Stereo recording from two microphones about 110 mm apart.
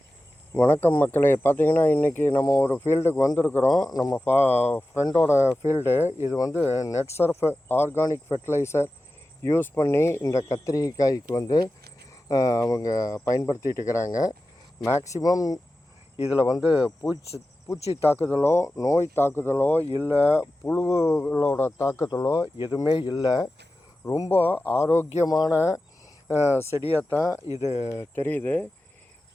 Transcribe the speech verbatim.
வணக்கம் மக்களே. பார்த்திங்கன்னா இன்றைக்கி நம்ம ஒரு ஃபீல்டுக்கு வந்திருக்கிறோம். நம்ம ஃபா ஃப்ரெண்டோட ஃபீல்டு. இது வந்து net surf organic fertiliser use பண்ணி இந்த கத்திரிக்காய்க்கு வந்து அவங்க பயன்படுத்திகிட்டு இருக்கிறாங்க. மேக்ஸிமம் இதில் வந்து பூச்சி பூச்சி தாக்குதலோ நோய் தாக்குதலோ இல்லை புழுகளோட தாக்குதலோ எதுவுமே இல்லை. ரொம்ப ஆரோக்கியமான செடியாகத்தான் இது தெரியுது.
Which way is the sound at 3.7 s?
35° left (ahead or behind).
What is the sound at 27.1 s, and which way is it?
Speech, 30° left (ahead or behind).